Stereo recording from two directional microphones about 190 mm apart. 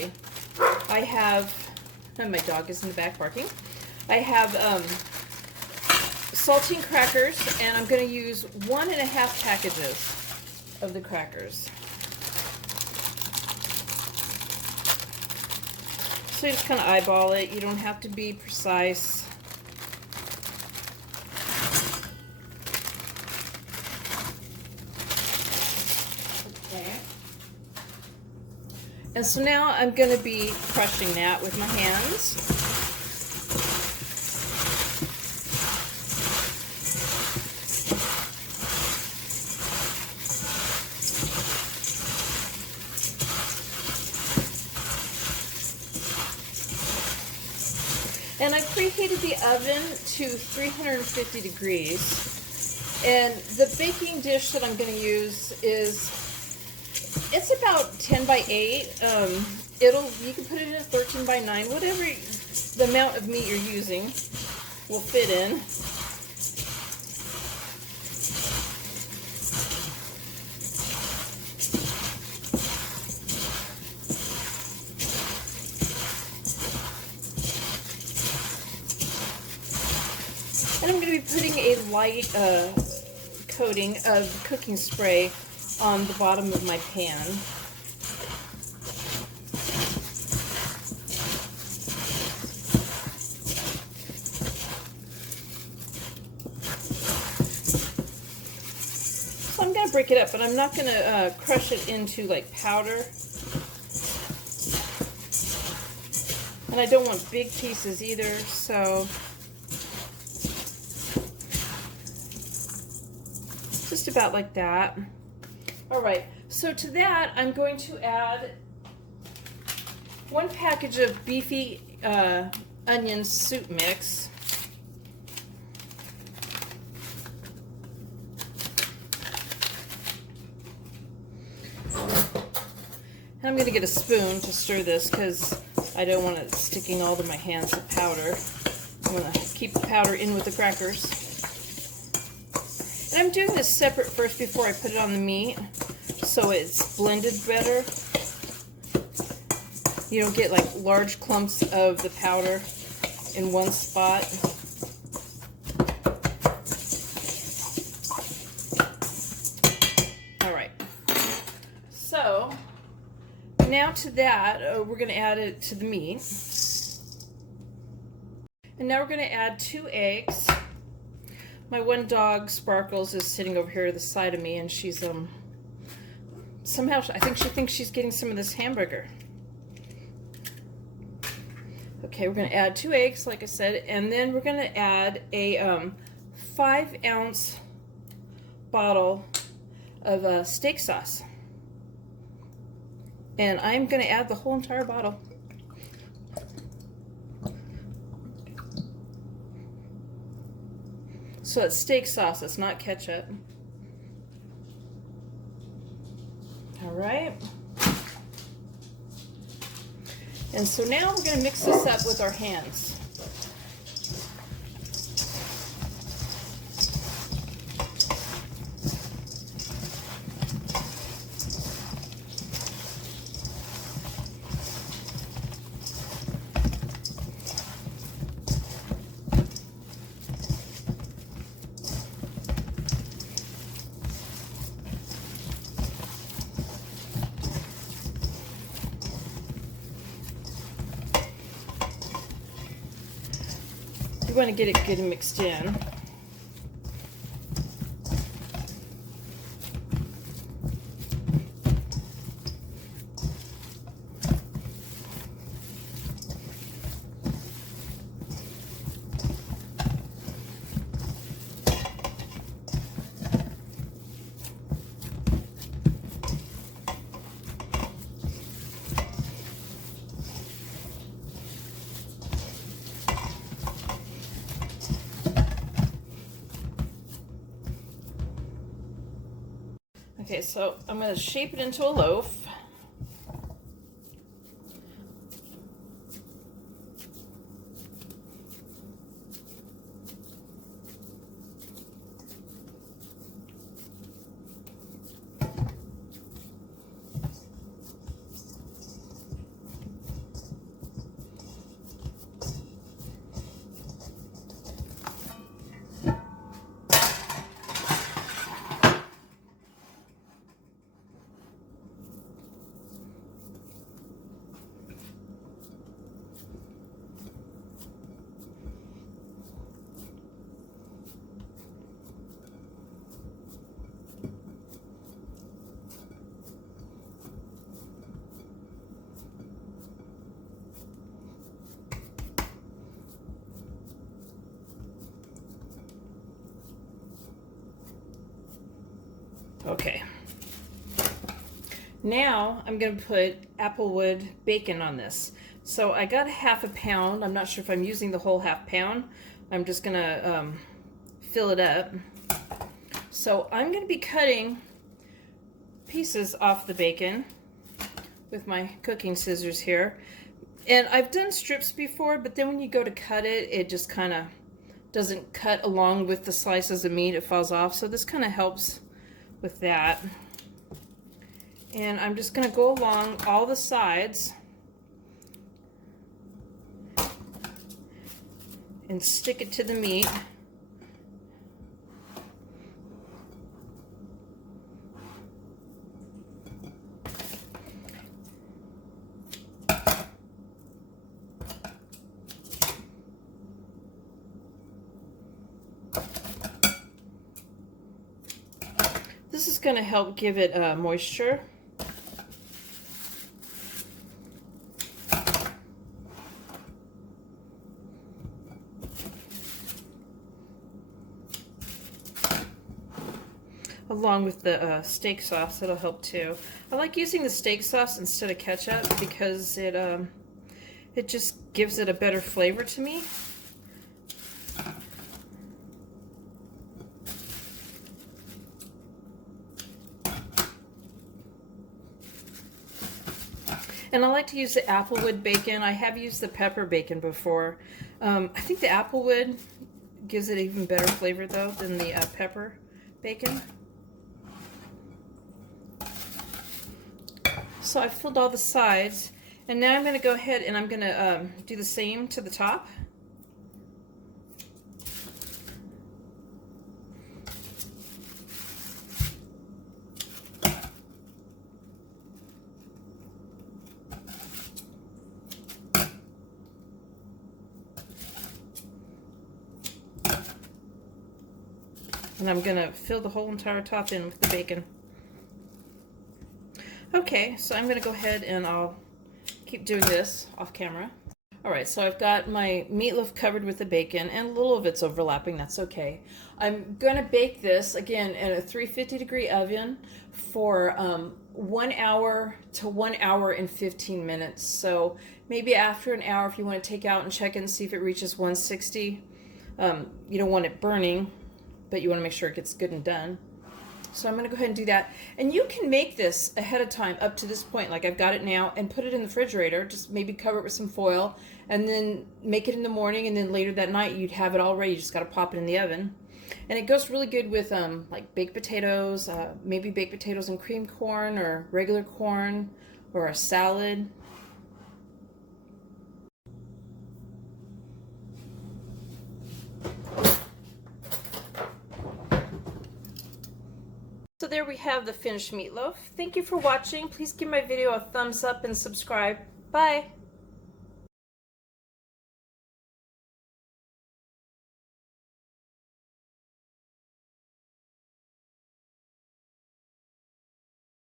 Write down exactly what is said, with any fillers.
I have, oh, my dog is in the back barking. I have um, saltine crackers, and I'm going to use one and a half packages of the crackers. So you just kind of eyeball it. You don't have to be precise. Okay. And so now I'm going to be crushing that with my hands. And I preheated the oven to three hundred fifty degrees. And the baking dish that I'm going to use is, it's about ten by eight. Um, it'll, you can put it in at thirteen by nine, whatever the amount of meat you're using will fit in. And I'm going to be putting a light uh, coating of cooking spray on the bottom of my pan. So I'm going to break it up, but I'm not going to uh, crush it into like powder. And I don't want big pieces either, so just about like that. All right, so to that I'm going to add one package of beefy uh, onion soup mix. And I'm going to get a spoon to stir this because I don't want it sticking all to my hands of powder. I want to keep the powder in with the crackers. And I'm doing this separate first before I put it on the meat, so it's blended better. You don't get like large clumps of the powder in one spot. All right. So now to that, uh, we're going to add it to the meat. And now we're going to add two eggs. My one dog, Sparkles, is sitting over here to the side of me, and she's, um, somehow, I think she thinks she's getting some of this hamburger. Okay, we're going to add two eggs, like I said, and then we're going to add a um, five ounce bottle of uh, steak sauce. And I'm going to add the whole entire bottle. So it's steak sauce, it's not ketchup. All right. And so now we're going to mix this up with our hands. You want to get it good and mixed in. Okay, so I'm going to shape it into a loaf. Okay, now I'm going to put applewood bacon on this. So I got half a pound. I'm not sure if I'm using the whole half pound. I'm just going to um, fill it up. So I'm going to be cutting pieces off the bacon with my cooking scissors here. And I've done strips before, but then when you go to cut it, it just kind of doesn't cut along with the slices of meat. It falls off. So this kind of helps with that. And I'm just going to go along all the sides and stick it to the meat. This is going to help give it uh, moisture. Along with the uh, steak sauce, it'll help too. I like using the steak sauce instead of ketchup because it um, it just gives it a better flavor to me. And I like to use the applewood bacon. I have used the pepper bacon before. Um, I think the applewood gives it even better flavor though than the uh, pepper bacon. So I've filled all the sides, and now I'm going to go ahead and I'm going to um, do the same to the top. And I'm going to fill the whole entire top in with the bacon. Okay, so I'm going to go ahead and I'll keep doing this off camera. Alright, so I've got my meatloaf covered with the bacon, and a little of it's overlapping, that's okay. I'm going to bake this, again, in a three fifty degree oven for um, one hour to one hour and fifteen minutes. So maybe after an hour, if you want to take out and check it and see if it reaches one sixty, um, you don't want it burning, but you want to make sure it gets good and done. So I'm going to go ahead and do that. And you can make this ahead of time up to this point, like I've got it now, and put it in the refrigerator. Just maybe cover it with some foil, and then make it in the morning, and then later that night you'd have it all ready. You just got to pop it in the oven. And it goes really good with um, like baked potatoes, uh, maybe baked potatoes and cream corn, or regular corn, or a salad. So there we have the finished meatloaf. Thank you for watching. Please give my video a thumbs up and subscribe. Bye.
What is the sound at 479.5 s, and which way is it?
A woman's voice, 50° right (ahead or behind).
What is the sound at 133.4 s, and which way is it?
A woman's voice, 50° right (ahead or behind).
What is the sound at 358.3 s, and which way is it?
A woman's voice, 45° right (ahead or behind).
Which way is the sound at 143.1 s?
50° right (ahead or behind).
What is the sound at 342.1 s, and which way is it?
A woman's voice, 40° right (ahead or behind).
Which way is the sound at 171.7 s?
50° right (ahead or behind).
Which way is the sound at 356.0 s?
50° right (ahead or behind).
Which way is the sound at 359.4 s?
50° right (ahead or behind).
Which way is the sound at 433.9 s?
50° right (ahead or behind).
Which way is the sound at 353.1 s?
45° right (ahead or behind).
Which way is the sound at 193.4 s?
50° right (ahead or behind).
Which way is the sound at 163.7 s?
50° right (ahead or behind).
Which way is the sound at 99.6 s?
45° right (ahead or behind).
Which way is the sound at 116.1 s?
45° right (ahead or behind).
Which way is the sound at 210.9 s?
45° right (ahead or behind).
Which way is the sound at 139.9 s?
50° right (ahead or behind).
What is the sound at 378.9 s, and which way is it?
A woman's voice, 50° right (ahead or behind).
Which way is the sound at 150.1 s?
45° right (ahead or behind).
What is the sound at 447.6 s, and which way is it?
Speech, 40° right (ahead or behind).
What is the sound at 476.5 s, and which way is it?
A woman's voice, 50° right (ahead or behind).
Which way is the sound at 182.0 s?
40° right (ahead or behind).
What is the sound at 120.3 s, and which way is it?
A woman's voice, 40° right (ahead or behind).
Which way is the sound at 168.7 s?
45° right (ahead or behind).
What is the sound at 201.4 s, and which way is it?
A woman's voice, 45° right (ahead or behind).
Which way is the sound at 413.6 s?
50° right (ahead or behind).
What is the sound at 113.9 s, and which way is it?
A woman's voice, 50° right (ahead or behind).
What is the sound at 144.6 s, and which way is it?
Speech, 50° right (ahead or behind).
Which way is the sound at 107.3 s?
50° right (ahead or behind).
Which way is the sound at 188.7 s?
50° right (ahead or behind).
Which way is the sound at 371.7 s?
50° right (ahead or behind).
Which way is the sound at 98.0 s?
5° left (ahead or behind).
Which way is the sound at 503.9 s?
45° right (ahead or behind).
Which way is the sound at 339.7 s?
45° right (ahead or behind).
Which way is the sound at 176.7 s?
45° right (ahead or behind).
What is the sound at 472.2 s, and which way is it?
Speech, 50° right (ahead or behind).